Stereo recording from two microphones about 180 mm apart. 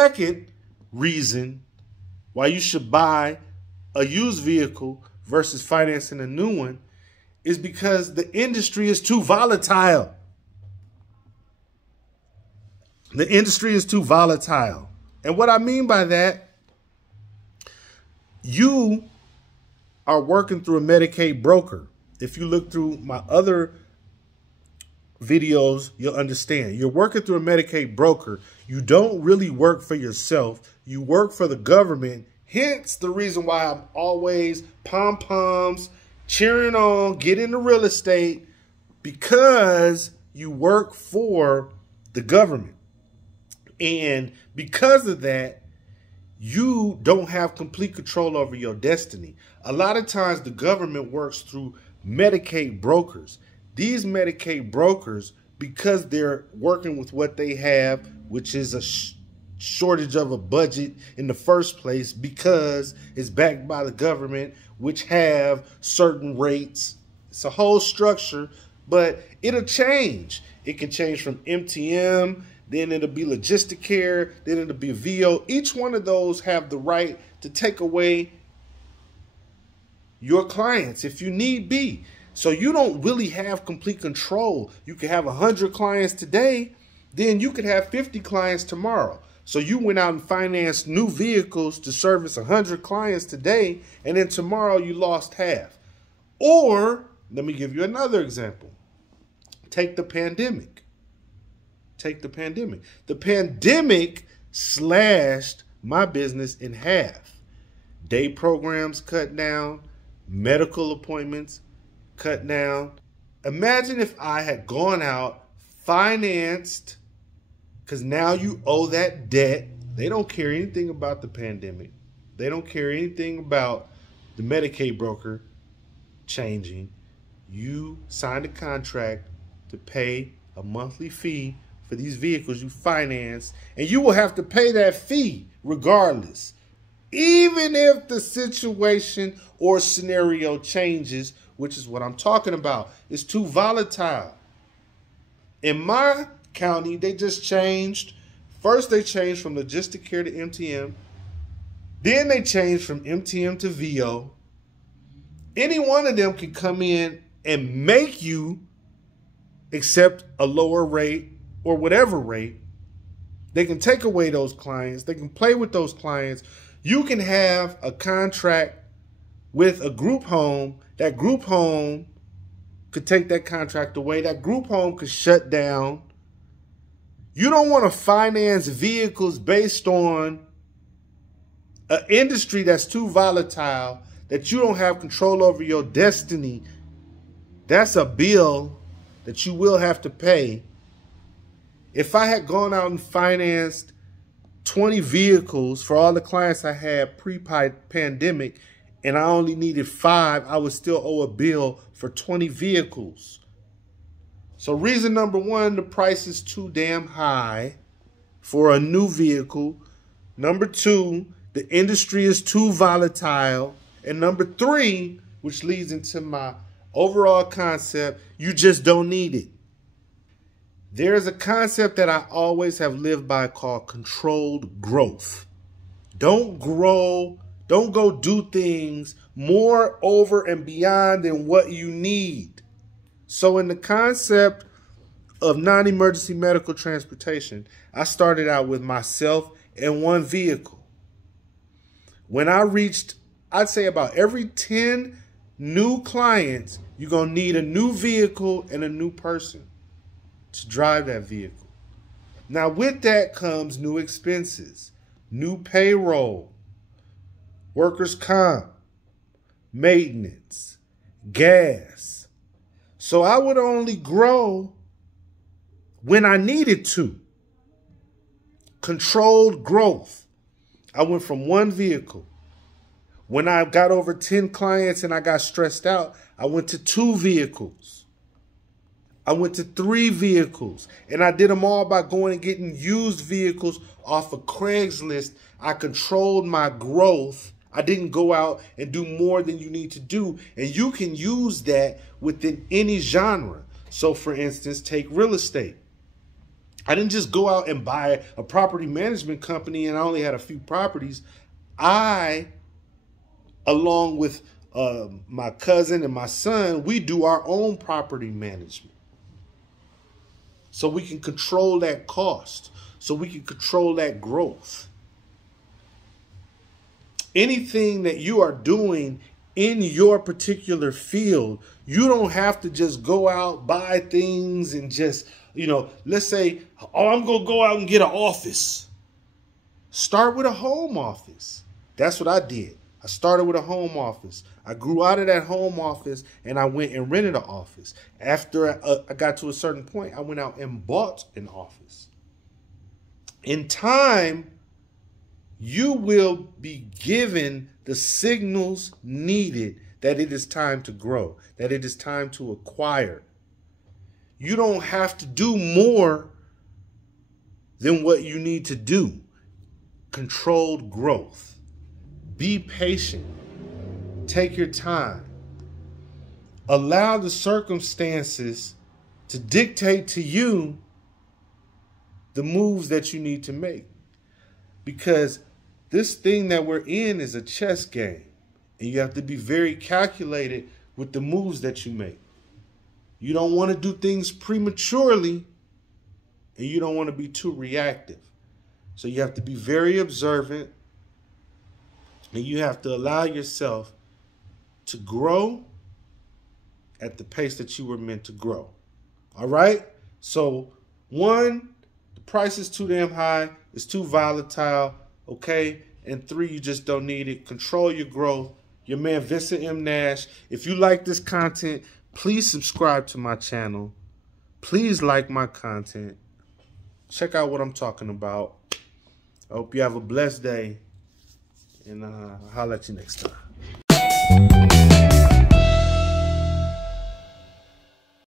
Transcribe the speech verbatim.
Second reason why you should buy a used vehicle versus financing a new one is because the industry is too volatile. The industry is too volatile. And what I mean by that, you are working through a Medicaid broker. If you look through my other videos, you'll understand. You're working through a Medicaid broker. You don't really work for yourself. You work for the government. Hence the reason why I'm always pom-poms, cheering on, get into real estate, because you work for the government. And because of that, you don't have complete control over your destiny. A lot of times the government works through Medicaid brokers. These Medicaid brokers, because they're working with what they have, which is a sh shortage of a budget in the first place, because it's backed by the government, which have certain rates. It's a whole structure, but it'll change. It can change from M T M, then it'll be Logisticare, then it'll be V O. Each one of those have the right to take away your clients if you need be. So you don't really have complete control. You can have one hundred clients today, then you could have fifty clients tomorrow. So you went out and financed new vehicles to service one hundred clients today, and then tomorrow you lost half. Or, let me give you another example. Take the pandemic. Take the pandemic. The pandemic slashed my business in half. Day programs cut down, medical appointments cut down. Imagine if I had gone out, financed, because now you owe that debt. They don't care anything about the pandemic. They don't care anything about the Medicaid broker changing. You signed a contract to pay a monthly fee for these vehicles you finance, and you will have to pay that fee regardless. Even if the situation or scenario changes, which is what I'm talking about. It's too volatile. In my county, they just changed. First, they changed from Logisticare to M T M. Then they changed from M T M to V O. Any one of them can come in and make you accept a lower rate or whatever rate. They can take away those clients. They can play with those clients. You can have a contract with a group home. That group home could take that contract away. That group home could shut down. You don't want to finance vehicles based on an industry that's too volatile, that you don't have control over your destiny. That's a bill that you will have to pay. If I had gone out and financed twenty vehicles for all the clients I had pre-pandemic, and I only needed five, I would still owe a bill for twenty vehicles. So reason number one, the price is too damn high for a new vehicle. Number two, the industry is too volatile. And number three, which leads into my overall concept, you just don't need it. There's a concept that I always have lived by called controlled growth. Don't grow, don't go do things more over and beyond than what you need. So in the concept of non-emergency medical transportation, I started out with myself and one vehicle. When I reached, I'd say about every ten new clients, you're going to need a new vehicle and a new person to drive that vehicle. Now with that comes new expenses, new payroll, workers' comp, maintenance, gas. So I would only grow when I needed to. Controlled growth. I went from one vehicle. When I got over ten clients and I got stressed out, I went to two vehicles. I went to three vehicles, and I did them all by going and getting used vehicles off of Craigslist. I controlled my growth. I didn't go out and do more than you need to do. And you can use that within any genre. So for instance, take real estate. I didn't just go out and buy a property management company and I only had a few properties. I, along with uh, my cousin and my son, we do our own property management. So we can control that cost. So we can control that growth. Anything that you are doing in your particular field, you don't have to just go out, buy things and just, you know, let's say, oh, I'm going to go out and get an office. Start with a home office. That's what I did. I started with a home office. I grew out of that home office and I went and rented an office. After I, I got to a certain point, I went out and bought an office. In time, you will be given the signals needed that it is time to grow, that it is time to acquire. You don't have to do more than what you need to do. Controlled growth. Be patient. Take your time. Allow the circumstances to dictate to you the moves that you need to make. Because this thing that we're in is a chess game. And you have to be very calculated with the moves that you make. You don't want to do things prematurely. And you don't want to be too reactive. So you have to be very observant. And you have to allow yourself to grow at the pace that you were meant to grow. All right? So, one, the price is too damn high. It's too volatile. Okay? And three, you just don't need it. Control your growth. Your man, Vincent M. Nash. If you like this content, please subscribe to my channel. Please like my content. Check out what I'm talking about. I hope you have a blessed day. And uh, I'll holler at you next time.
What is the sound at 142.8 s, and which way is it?
Speech, 10° left (ahead or behind).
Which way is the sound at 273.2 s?
10° left (ahead or behind).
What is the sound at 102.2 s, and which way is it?
A man's voice, centre (ahead or behind).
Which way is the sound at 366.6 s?
5° left (ahead or behind).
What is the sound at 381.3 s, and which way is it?
Speech, 5° left (ahead or behind).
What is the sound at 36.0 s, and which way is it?
Speech, 10° left (ahead or behind).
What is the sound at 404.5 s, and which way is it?
A man's voice, 5° left (ahead or behind).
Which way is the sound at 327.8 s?
Centre (ahead or behind).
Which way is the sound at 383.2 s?
5° left (ahead or behind).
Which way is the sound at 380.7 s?
10° left (ahead or behind).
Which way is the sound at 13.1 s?
15° left (ahead or behind).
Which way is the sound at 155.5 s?
5° left (ahead or behind).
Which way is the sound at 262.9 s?
10° left (ahead or behind).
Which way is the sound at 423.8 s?
Centre (ahead or behind).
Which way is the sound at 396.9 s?
5° left (ahead or behind).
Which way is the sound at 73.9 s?
10° left (ahead or behind).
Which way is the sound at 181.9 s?
10° left (ahead or behind).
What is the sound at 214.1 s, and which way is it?
A man's voice, 15° left (ahead or behind).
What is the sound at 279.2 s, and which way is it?
Speech, 10° left (ahead or behind).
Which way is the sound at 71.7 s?
10° left (ahead or behind).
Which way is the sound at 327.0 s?
45° right (ahead or behind).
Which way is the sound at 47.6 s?
10° left (ahead or behind).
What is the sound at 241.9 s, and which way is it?
A man's voice, 10° left (ahead or behind).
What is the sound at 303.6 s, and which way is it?
A man's voice, 5° left (ahead or behind).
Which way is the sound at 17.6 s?
10° left (ahead or behind).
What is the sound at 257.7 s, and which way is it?
Speech, 10° left (ahead or behind).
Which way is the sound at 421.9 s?
5° left (ahead or behind).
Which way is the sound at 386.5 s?
5° left (ahead or behind).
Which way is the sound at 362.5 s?
5° left (ahead or behind).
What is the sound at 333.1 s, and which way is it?
A man's voice, 5° left (ahead or behind).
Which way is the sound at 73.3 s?
45° right (ahead or behind).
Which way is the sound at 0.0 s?
Centre (ahead or behind).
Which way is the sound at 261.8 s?
10° left (ahead or behind).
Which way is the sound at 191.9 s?
10° left (ahead or behind).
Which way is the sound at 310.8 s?
Centre (ahead or behind).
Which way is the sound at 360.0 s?
10° left (ahead or behind).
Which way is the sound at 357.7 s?
10° left (ahead or behind).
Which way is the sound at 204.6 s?
10° left (ahead or behind).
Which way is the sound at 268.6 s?
10° left (ahead or behind).